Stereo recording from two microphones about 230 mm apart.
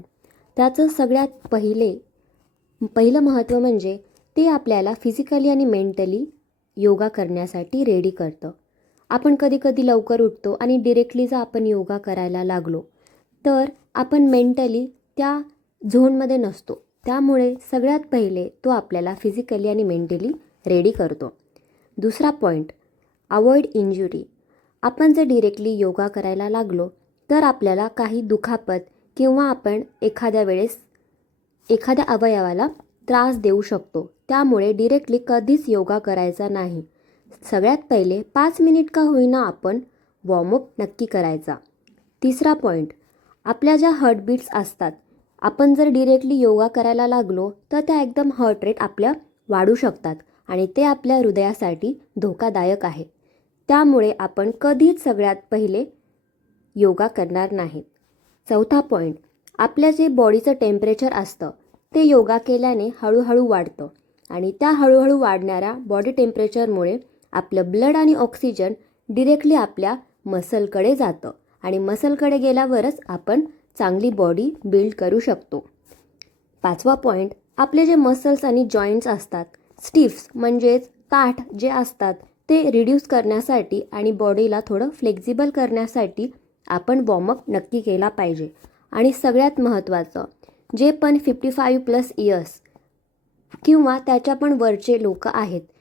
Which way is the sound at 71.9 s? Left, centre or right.
Centre.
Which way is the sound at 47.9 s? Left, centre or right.
Centre.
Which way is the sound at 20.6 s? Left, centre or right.
Centre.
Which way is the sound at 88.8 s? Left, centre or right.
Centre.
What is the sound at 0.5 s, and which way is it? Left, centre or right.
A woman's voice, centre.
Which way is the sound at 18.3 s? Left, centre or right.
Left.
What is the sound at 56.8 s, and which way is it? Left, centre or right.
A woman's voice, centre.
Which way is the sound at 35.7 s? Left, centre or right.
Centre.